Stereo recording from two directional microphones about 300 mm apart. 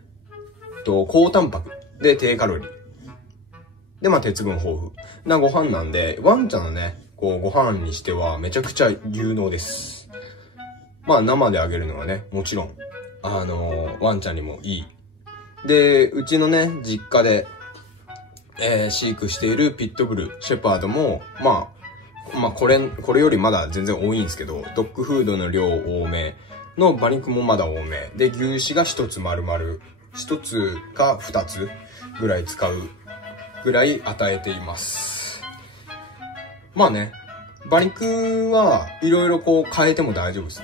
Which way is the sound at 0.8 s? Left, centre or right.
Centre.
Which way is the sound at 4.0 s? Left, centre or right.
Centre.